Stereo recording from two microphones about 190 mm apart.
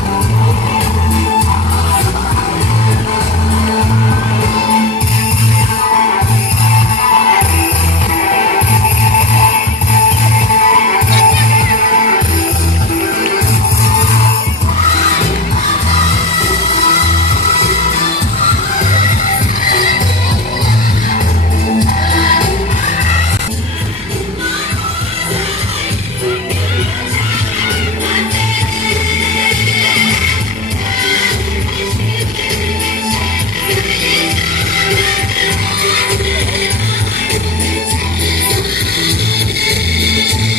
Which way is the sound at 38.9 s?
55° right (ahead or behind).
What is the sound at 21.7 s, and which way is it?
Music, 45° left (ahead or behind).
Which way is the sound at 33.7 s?
45° right (ahead or behind).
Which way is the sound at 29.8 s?
40° right (ahead or behind).